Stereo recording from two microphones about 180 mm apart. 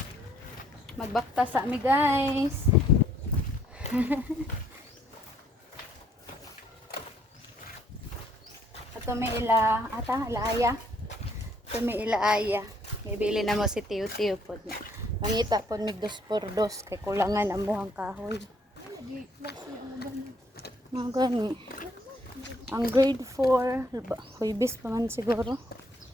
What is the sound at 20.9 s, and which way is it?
Speech, 25° right (ahead or behind).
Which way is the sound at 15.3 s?
20° right (ahead or behind).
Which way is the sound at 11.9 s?
10° right (ahead or behind).